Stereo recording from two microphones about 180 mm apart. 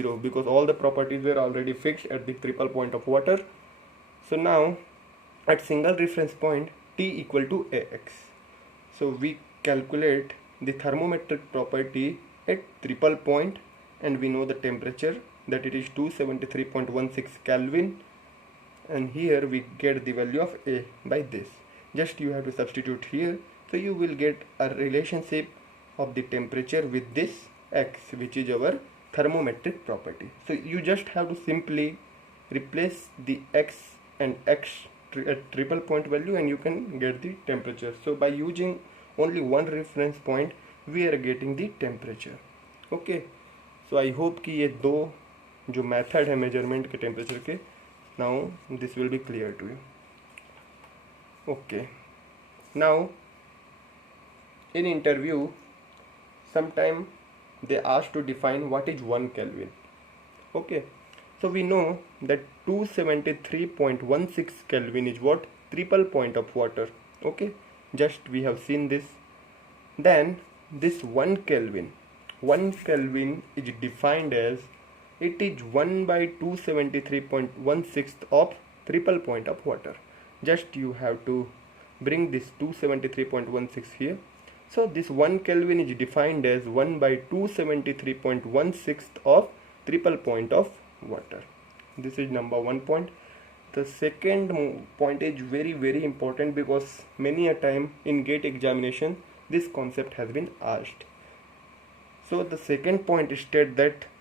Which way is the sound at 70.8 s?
50° right (ahead or behind).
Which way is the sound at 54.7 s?
30° right (ahead or behind).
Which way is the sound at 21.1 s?
45° right (ahead or behind).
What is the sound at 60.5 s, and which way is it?
Speech, 35° right (ahead or behind).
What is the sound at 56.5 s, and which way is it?
Speech, 25° right (ahead or behind).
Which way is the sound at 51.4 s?
45° right (ahead or behind).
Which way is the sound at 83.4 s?
45° right (ahead or behind).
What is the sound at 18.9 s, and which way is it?
Speech, 45° right (ahead or behind).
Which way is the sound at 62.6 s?
50° right (ahead or behind).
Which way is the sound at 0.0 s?
45° right (ahead or behind).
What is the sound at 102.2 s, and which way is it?
Speech, 45° right (ahead or behind).